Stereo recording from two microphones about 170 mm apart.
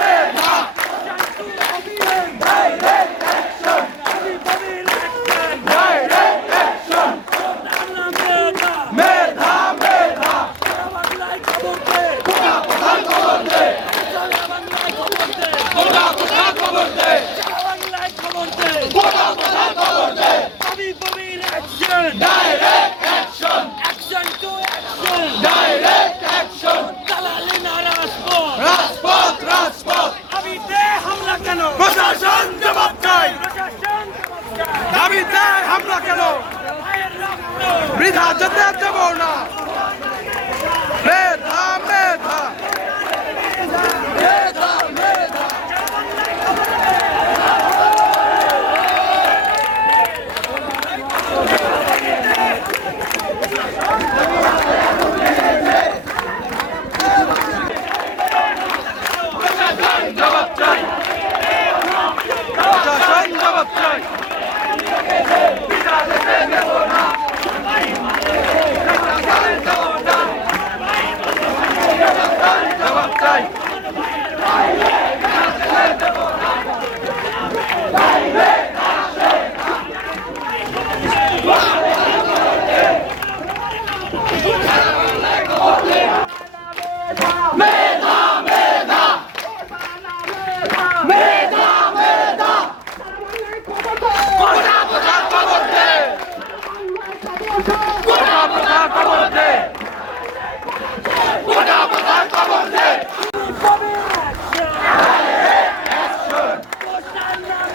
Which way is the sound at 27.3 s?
35° right (ahead or behind).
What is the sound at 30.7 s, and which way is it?
Battle cry, 5° right (ahead or behind).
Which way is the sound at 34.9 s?
Centre (ahead or behind).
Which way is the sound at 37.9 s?
5° left (ahead or behind).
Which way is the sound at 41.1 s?
Centre (ahead or behind).